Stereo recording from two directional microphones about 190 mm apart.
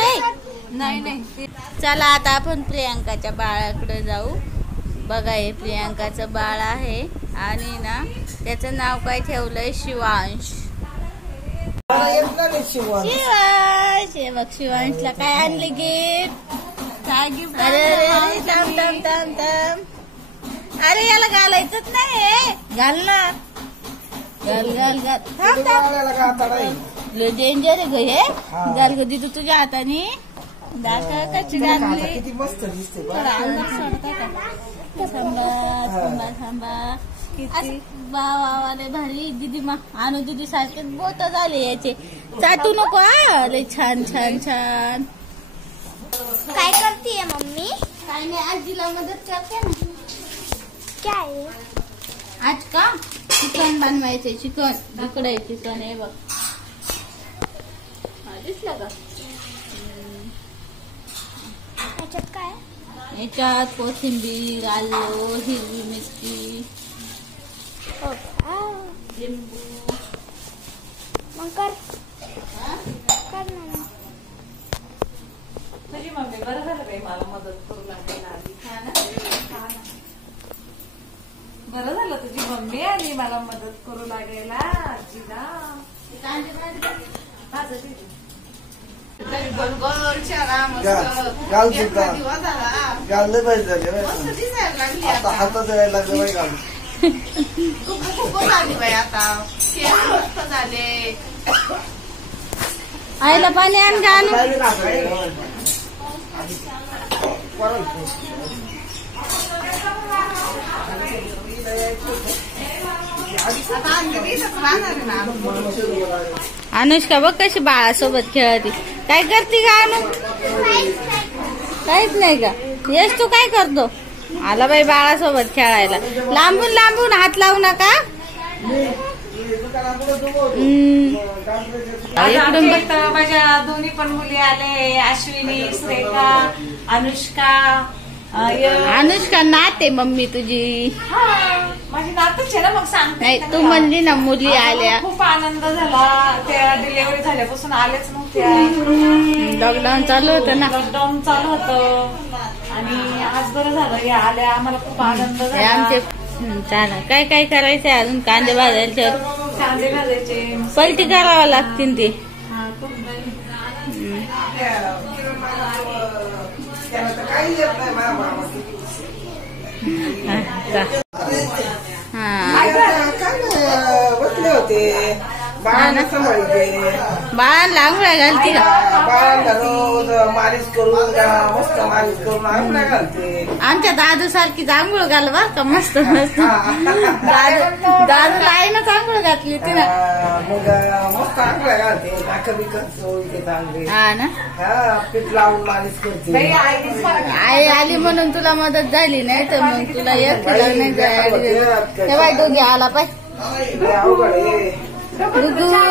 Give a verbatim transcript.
नाही नाही. चला आता आपण प्रियांकाच्या बाळाकडे जाऊ. बघा हे प्रियांकाचं बाळ आहे आणि ना त्याचं नाव काय ठेवलंय शिवांश. शिवांश हे बघ शिवांशला काय आणले गिफ्ट. अरे अरे थांब थांब थांब थांब. अरे याला घालायचंच नाही. घाल ना घाल घाल घाल. थांब थांब लय डेंजर आहे ग हे. घाल ग दिदू तुझ्या हाताने. दाखव कशी घालली. किती मस्त दिसते. अंदर सोडता का. थांबा थांबा थांबा. किती बावाले भारी. दीदी मा आणू दीदी सारखे बोट झाले याचे. चाटू नको हा. लय छान छान छान. काय करतीये मम्मी. काय नाही आजीला मदत करते ना. क्या आहे आज का चिकन बनवायचंय. चिकन इकडे चिकन आहे बघ. दिसलं का. याच्यात काय याच्यात कोथिंबीर आलं हिरवी मिरची लिंबू. मग कर कर ना. तुझी मम्मी बरं झालं काही मला मदत करू लागली ना आधी. हा ना बरं झालं तुझी मम्मी आली मला मदत करू लागेला आजीला. हातात यायला लागलं खूप झाली बाई. आता मस्त झाले. आईला पाणी आण का. अनुष्का बघ कशी बाळासोबत खेळती. काय करते का अनु. काहीच नाही का. यश तू काय करतो. आला बाई बाळासोबत खेळायला. लांबून लांबून हात लावू नका. माझ्या दोन्ही पण मुली आले. अश्विनी श्रेखा अनुष्का. अनुष्का नाते मम्मी तुझी. माझी नातच आहे ना मग सांग. नाही तू म्हणली ना मुली आल्या. खूप आनंद झाला. त्या डिलिव्हरी झाल्यापासून आलेच नव्हत्या. लॉकडाऊन चालू होतं ना. लॉकडाऊन चालू होतं आणि आज बरं झालं या आल्या. आम्हाला खूप आनंद झाला. आमचे चालेल. काय काय करायचंय अजून. कांदे भाजायचे. कांदे भाजायचे पलटी करावं लागतील ते. बसले होते. बाळांना सांभाळते. बाळांना आंघोळ्या घालते का. बाळांना रोज मालिश करून मस्त मालिश करून आंघोळ्या घालते. आमच्या दादू सारखीच आंघोळ घाल बर का. मस्त मस्त. दादू दादूला आईनच आंघोळ घातली होती ना. मग मस्त आंघोळ्या घालते. नाक बिक सोडते चांगले. हा ना. हा पीठ लावून मालिश करते. आई आली म्हणून तुला मदत झाली नाही तर मग तुला एकटीला नाही जायला. तेव्हा दोघे आला पाहिजे.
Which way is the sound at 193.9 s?
10° right (ahead or behind).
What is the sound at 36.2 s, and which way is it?
A woman's voice, 25° right (ahead or behind).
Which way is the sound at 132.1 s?
Centre (ahead or behind).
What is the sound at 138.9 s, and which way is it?
A woman's voice, 10° right (ahead or behind).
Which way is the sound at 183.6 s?
10° right (ahead or behind).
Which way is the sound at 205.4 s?
15° right (ahead or behind).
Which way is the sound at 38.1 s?
20° right (ahead or behind).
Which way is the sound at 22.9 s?
45° right (ahead or behind).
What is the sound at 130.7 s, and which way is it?
Speech, 5° right (ahead or behind).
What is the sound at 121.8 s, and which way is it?
A woman's voice, 15° right (ahead or behind).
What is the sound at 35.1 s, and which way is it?
Speech, 40° right (ahead or behind).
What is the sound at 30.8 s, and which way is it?
A woman's voice, 35° left (ahead or behind).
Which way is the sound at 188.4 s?
10° right (ahead or behind).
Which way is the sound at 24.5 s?
40° right (ahead or behind).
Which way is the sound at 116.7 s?
5° left (ahead or behind).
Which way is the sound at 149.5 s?
10° right (ahead or behind).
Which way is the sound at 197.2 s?
15° right (ahead or behind).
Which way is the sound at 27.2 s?
35° right (ahead or behind).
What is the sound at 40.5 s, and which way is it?
A woman's voice, 20° right (ahead or behind).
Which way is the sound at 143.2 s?
Centre (ahead or behind).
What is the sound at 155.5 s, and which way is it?
A woman's voice, 10° right (ahead or behind).